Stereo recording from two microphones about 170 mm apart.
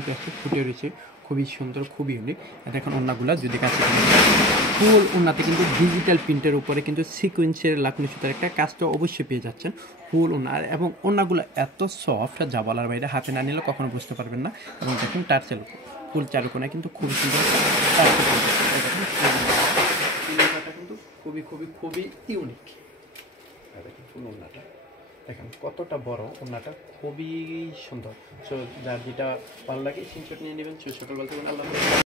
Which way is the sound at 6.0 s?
55° right (ahead or behind).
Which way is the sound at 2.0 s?
65° right (ahead or behind).